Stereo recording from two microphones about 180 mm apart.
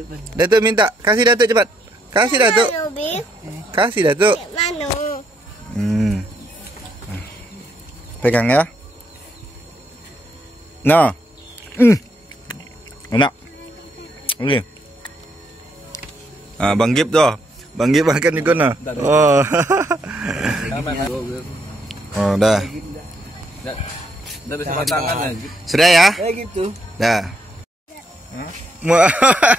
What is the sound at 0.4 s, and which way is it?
Speech, 25° right (ahead or behind).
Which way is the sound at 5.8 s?
Centre (ahead or behind).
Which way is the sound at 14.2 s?
30° left (ahead or behind).